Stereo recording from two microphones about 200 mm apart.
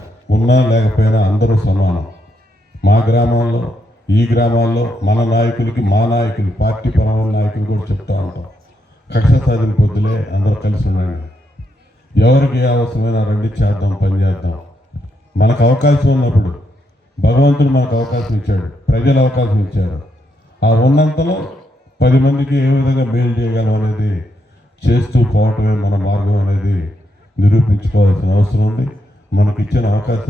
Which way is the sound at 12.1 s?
55° left (ahead or behind).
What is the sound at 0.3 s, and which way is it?
A man's voice, 55° left (ahead or behind).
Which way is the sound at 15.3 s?
55° left (ahead or behind).